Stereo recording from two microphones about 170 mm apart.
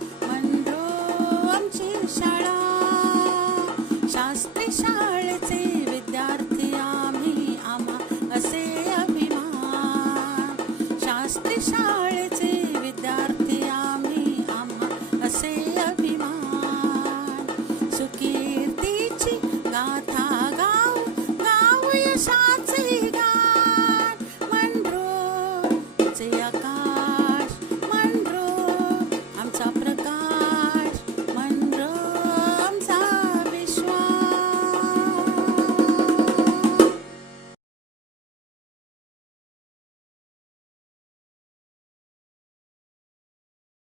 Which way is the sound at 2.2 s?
50° right (ahead or behind).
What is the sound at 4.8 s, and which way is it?
Music, 50° right (ahead or behind).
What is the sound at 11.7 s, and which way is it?
Music, 50° right (ahead or behind).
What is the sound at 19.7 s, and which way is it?
Music, 55° right (ahead or behind).